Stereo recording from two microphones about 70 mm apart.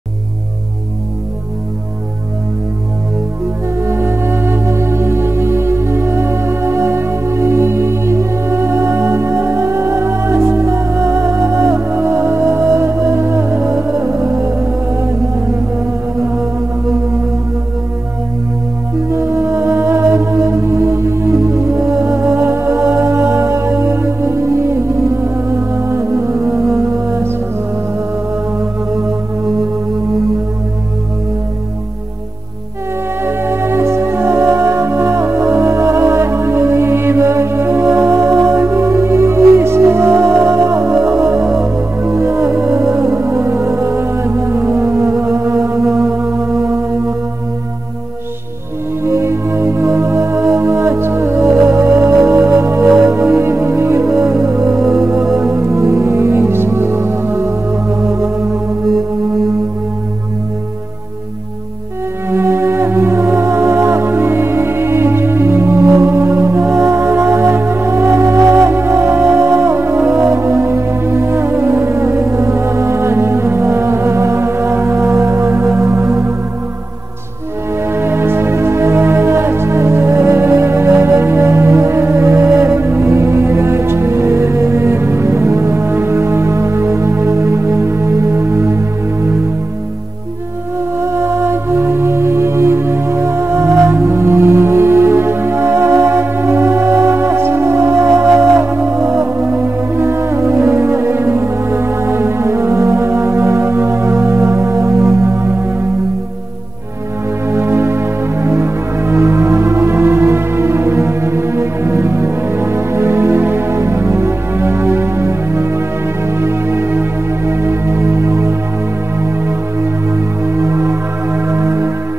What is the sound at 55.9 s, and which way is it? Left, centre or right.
Music, right.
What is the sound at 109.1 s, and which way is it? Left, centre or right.
Music, right.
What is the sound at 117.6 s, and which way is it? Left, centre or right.
Music, right.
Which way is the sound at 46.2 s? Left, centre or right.
Centre.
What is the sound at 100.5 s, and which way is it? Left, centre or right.
Music, right.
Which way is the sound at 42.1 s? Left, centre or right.
Right.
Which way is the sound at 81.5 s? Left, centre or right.
Right.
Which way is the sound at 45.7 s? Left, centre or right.
Centre.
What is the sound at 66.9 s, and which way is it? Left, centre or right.
Music, right.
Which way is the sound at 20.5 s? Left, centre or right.
Right.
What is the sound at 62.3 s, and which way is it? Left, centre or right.
Music, right.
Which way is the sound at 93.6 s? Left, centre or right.
Right.